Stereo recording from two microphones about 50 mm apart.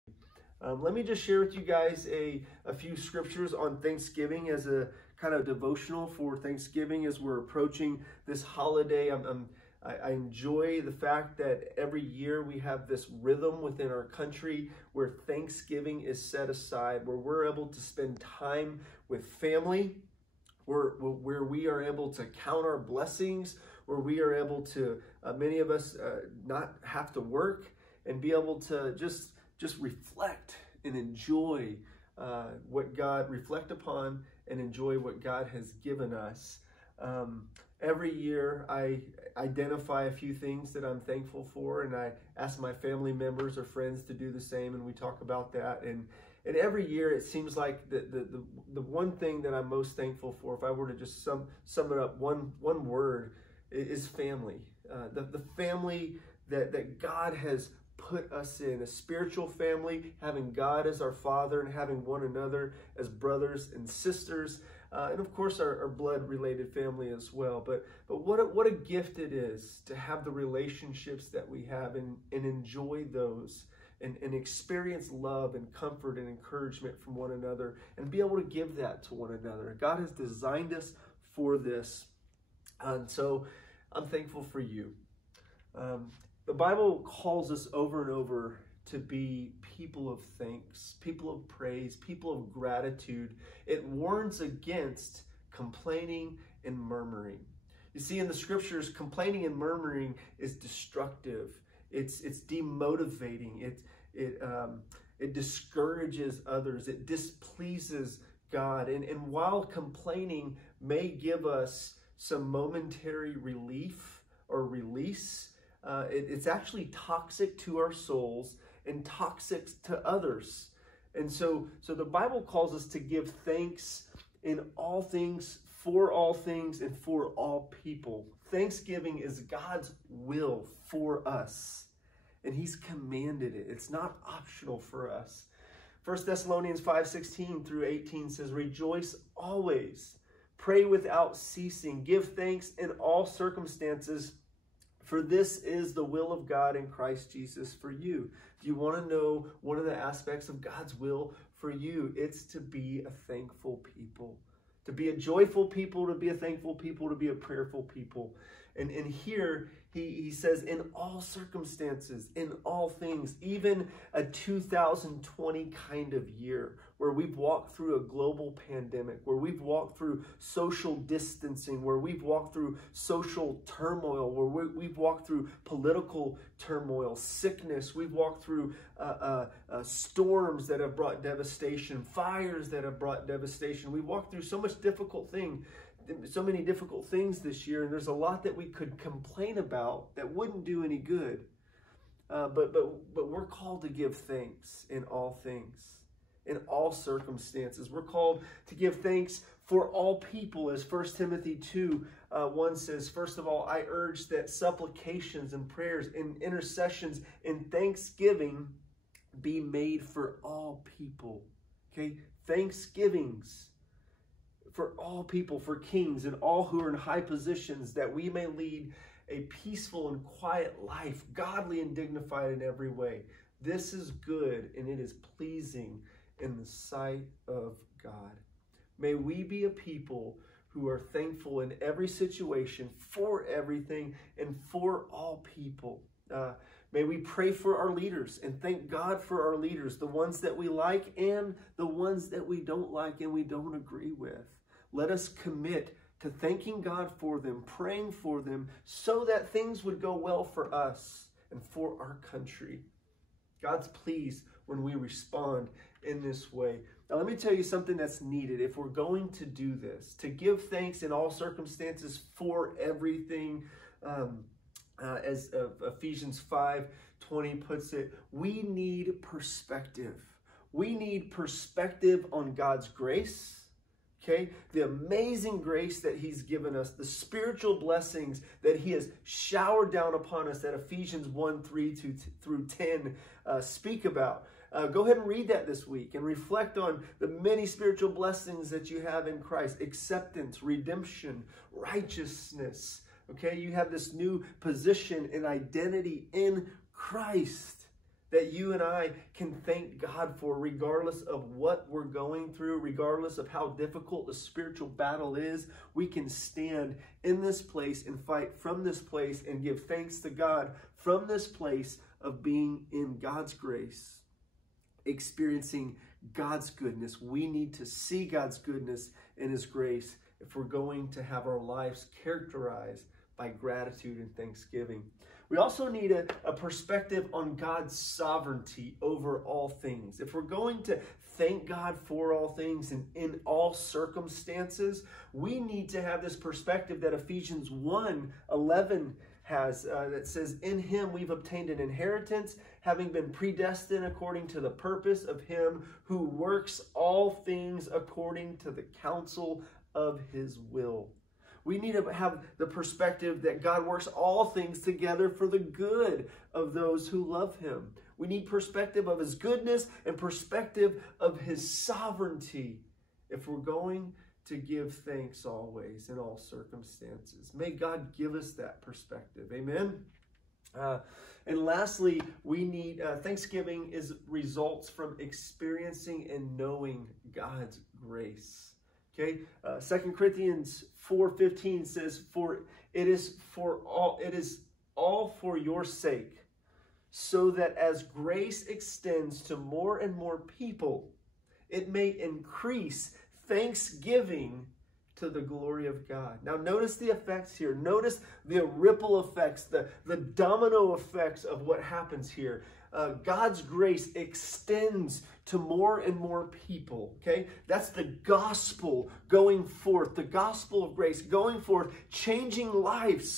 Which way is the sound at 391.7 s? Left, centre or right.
Right.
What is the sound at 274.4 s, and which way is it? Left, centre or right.
Speech, right.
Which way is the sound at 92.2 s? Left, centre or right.
Right.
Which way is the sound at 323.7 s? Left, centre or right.
Right.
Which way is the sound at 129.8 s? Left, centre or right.
Right.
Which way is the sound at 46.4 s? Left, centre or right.
Right.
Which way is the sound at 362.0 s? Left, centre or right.
Right.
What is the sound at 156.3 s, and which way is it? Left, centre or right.
Speech, right.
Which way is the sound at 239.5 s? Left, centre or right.
Right.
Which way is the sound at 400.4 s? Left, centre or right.
Centre.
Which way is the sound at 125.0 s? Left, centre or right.
Right.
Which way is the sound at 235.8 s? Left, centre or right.
Right.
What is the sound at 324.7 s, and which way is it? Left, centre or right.
Speech, right.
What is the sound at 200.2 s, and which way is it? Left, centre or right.
Speech, right.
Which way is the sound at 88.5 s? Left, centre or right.
Right.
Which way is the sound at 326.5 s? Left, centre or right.
Centre.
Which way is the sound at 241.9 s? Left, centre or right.
Right.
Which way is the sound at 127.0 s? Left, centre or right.
Right.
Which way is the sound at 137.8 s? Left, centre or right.
Centre.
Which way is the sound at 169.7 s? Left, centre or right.
Right.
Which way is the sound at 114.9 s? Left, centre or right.
Right.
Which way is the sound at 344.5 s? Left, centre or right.
Right.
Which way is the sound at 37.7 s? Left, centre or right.
Right.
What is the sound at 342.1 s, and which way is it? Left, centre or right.
Speech, right.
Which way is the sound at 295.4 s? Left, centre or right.
Right.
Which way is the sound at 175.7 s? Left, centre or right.
Right.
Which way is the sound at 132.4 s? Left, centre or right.
Right.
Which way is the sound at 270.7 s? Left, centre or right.
Right.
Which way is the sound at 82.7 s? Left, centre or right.
Right.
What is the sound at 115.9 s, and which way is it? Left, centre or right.
Speech, right.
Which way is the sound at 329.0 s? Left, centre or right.
Right.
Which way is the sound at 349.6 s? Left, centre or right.
Right.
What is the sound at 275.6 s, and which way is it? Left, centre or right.
Speech, right.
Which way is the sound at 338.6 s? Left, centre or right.
Centre.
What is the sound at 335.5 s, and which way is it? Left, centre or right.
Speech, centre.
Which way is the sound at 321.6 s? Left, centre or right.
Right.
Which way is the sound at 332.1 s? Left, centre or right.
Centre.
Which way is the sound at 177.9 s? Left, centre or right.
Centre.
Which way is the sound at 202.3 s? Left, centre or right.
Centre.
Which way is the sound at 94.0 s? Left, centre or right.
Centre.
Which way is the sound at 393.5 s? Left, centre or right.
Right.